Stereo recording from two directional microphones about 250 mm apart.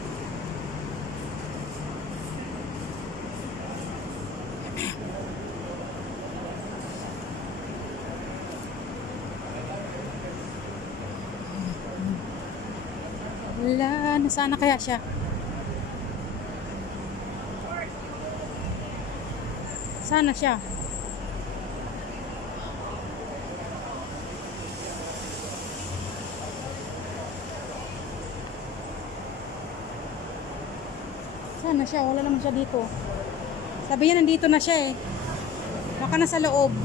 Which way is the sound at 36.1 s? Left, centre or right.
Centre.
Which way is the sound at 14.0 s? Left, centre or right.
Centre.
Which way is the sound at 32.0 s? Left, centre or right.
Left.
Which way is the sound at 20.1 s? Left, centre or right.
Left.